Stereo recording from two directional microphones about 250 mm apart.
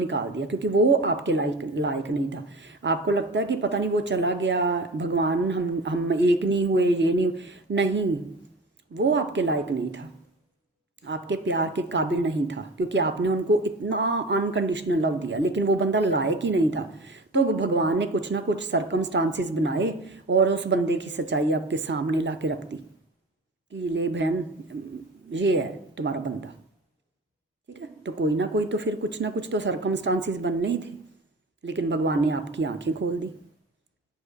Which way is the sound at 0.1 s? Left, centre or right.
Right.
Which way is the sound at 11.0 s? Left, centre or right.
Right.